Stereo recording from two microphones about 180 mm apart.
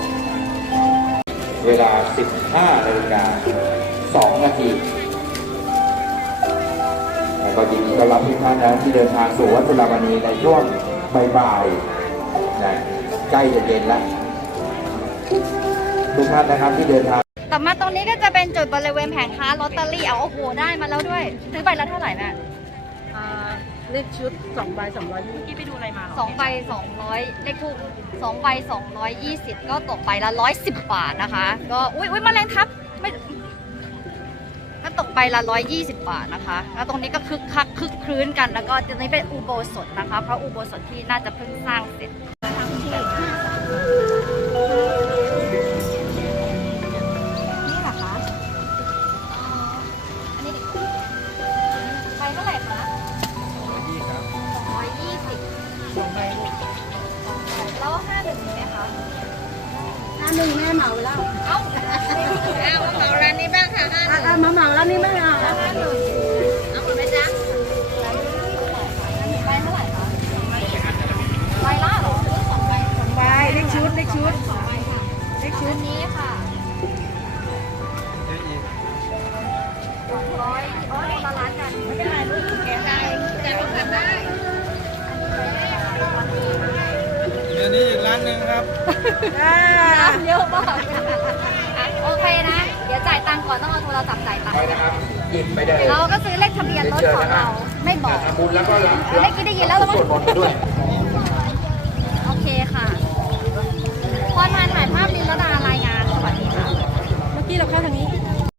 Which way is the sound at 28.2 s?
5° left (ahead or behind).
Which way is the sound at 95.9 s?
10° right (ahead or behind).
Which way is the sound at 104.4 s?
20° right (ahead or behind).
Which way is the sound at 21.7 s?
Centre (ahead or behind).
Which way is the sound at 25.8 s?
5° left (ahead or behind).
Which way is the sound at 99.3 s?
15° right (ahead or behind).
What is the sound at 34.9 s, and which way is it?
A woman's voice, centre (ahead or behind).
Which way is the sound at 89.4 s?
45° left (ahead or behind).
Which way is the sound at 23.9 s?
30° right (ahead or behind).